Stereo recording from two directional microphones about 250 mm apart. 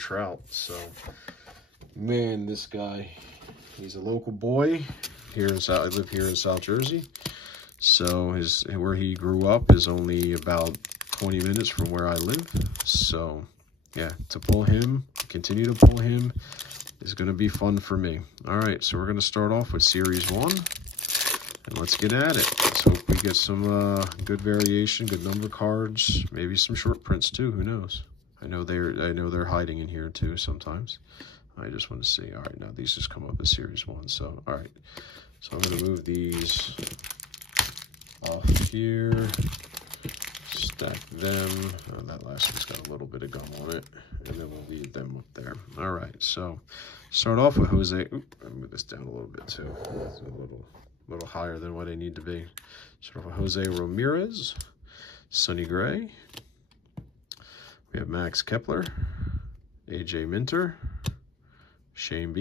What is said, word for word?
trout. So, man, this guy, he's a local boy here in South. I live here in South Jersey. So his where he grew up is only about twenty minutes from where I live. So yeah, to pull him, continue to pull him is going to be fun for me. All right, so we're going to start off with series one, and let's get at it. Let's hope we get some uh, good variation, good number cards, maybe some short prints too. Who knows? I know they're I know they're hiding in here too sometimes. I just want to see. All right, now these just come up as series one. So all right, so I'm going to move these off here, stack them. Oh, that last one's got a little bit of gum on it, and then we'll leave them up there. All right, so start off with Jose. Oop, I'll move this down a little bit too. It's a little, little higher than what I need to be. Start off with Jose Ramirez, Sonny Gray. We have Max Kepler, A J Minter, Shane B.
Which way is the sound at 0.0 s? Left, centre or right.
Centre.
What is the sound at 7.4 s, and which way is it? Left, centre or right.
Computer keyboard, centre.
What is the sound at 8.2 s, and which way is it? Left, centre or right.
Speech, centre.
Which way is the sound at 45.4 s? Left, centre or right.
Centre.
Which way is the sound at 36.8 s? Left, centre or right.
Centre.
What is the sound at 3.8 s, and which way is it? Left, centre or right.
Speech, centre.